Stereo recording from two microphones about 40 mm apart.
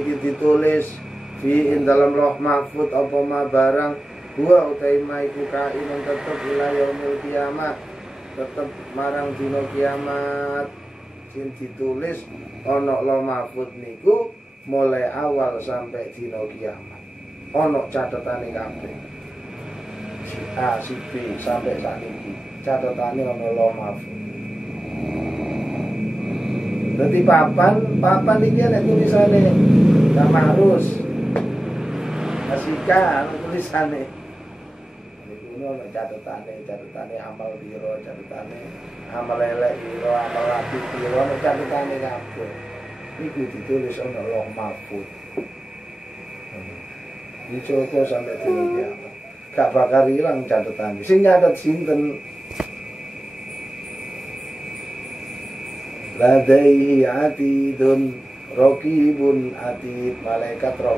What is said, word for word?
iki ditulis fi ing dalam Lauh Mahfuz apa ma barang huwa utai ma iku kainun tetep ila yaumil kiamat, tetep marang dina kiamat. Sing ditulis ana Lauh Mahfuz niku mulai awal sampai dina kiamat. Ana catetane kabeh. Si A, si B sampai sakniki. Catetane ana Lauh Mahfuz. Dadi papan, papan iki ana tulisane Tamarus. Asika tulisane. Niku ana catetane, catetane amal piro, catetane amal elek piro, amal apik piro, ana catetane kabeh. Iku ditulis ana Lauh Mahfuz. Dicoba sampai dina kiamat. Gak bakal ilang catetane. Sing nyatet sinten? Ladaihi atidun raqibun atid, malaikat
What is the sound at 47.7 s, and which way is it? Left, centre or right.
Speech, centre.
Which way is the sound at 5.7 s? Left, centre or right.
Centre.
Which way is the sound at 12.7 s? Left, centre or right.
Centre.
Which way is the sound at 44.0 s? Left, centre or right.
Centre.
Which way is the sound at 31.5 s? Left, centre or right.
Centre.